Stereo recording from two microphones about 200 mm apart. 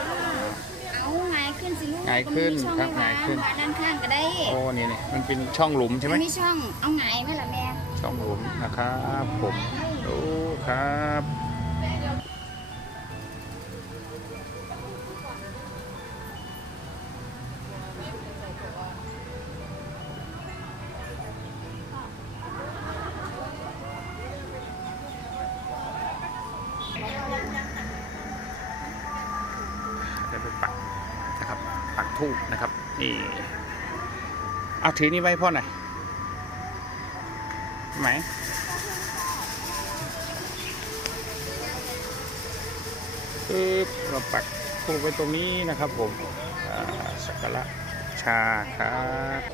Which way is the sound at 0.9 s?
35° right (ahead or behind).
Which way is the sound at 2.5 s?
30° right (ahead or behind).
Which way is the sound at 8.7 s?
15° left (ahead or behind).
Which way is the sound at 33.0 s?
25° right (ahead or behind).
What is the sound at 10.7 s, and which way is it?
Speech, 10° left (ahead or behind).